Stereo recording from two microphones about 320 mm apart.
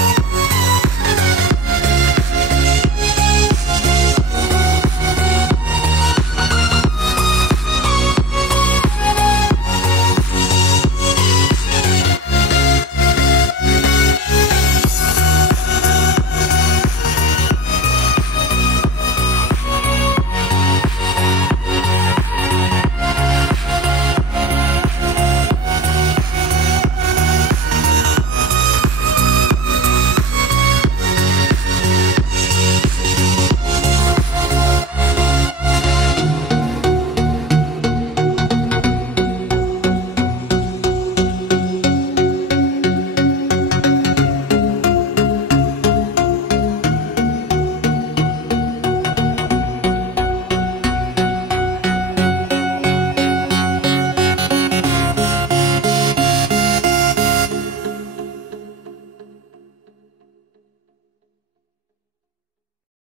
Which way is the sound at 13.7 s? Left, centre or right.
Left.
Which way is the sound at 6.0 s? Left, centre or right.
Centre.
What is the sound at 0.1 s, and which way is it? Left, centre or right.
Music, right.